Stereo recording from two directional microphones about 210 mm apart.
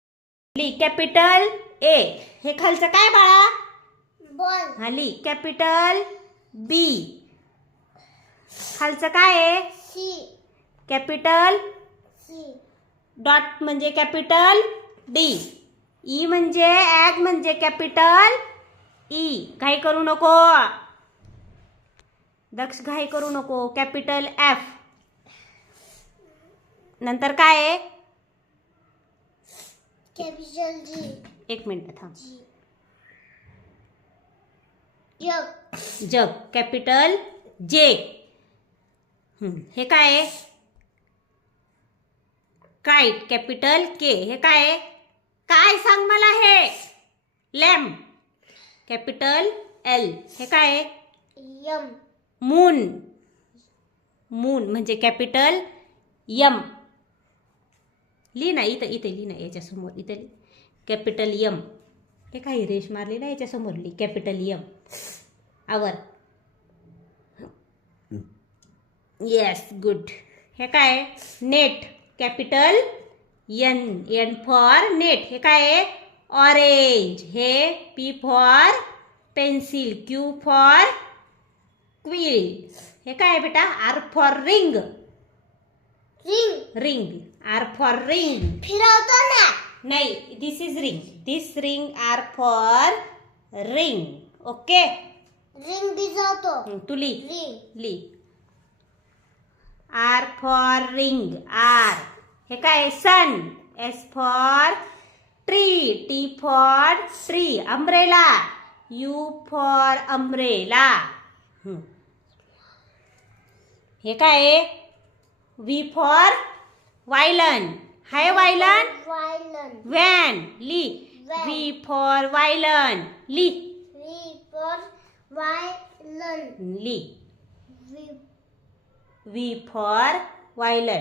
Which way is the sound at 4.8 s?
10° left (ahead or behind).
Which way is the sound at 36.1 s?
50° left (ahead or behind).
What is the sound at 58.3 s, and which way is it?
A woman's voice, 50° left (ahead or behind).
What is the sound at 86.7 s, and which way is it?
A woman's voice, 50° left (ahead or behind).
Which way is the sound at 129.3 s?
Centre (ahead or behind).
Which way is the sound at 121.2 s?
20° left (ahead or behind).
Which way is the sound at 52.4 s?
45° left (ahead or behind).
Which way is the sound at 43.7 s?
50° left (ahead or behind).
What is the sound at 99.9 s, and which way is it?
Speech, 10° left (ahead or behind).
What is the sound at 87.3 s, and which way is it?
A woman's voice, 50° left (ahead or behind).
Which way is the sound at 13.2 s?
20° left (ahead or behind).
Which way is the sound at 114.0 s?
20° left (ahead or behind).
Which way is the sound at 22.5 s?
10° left (ahead or behind).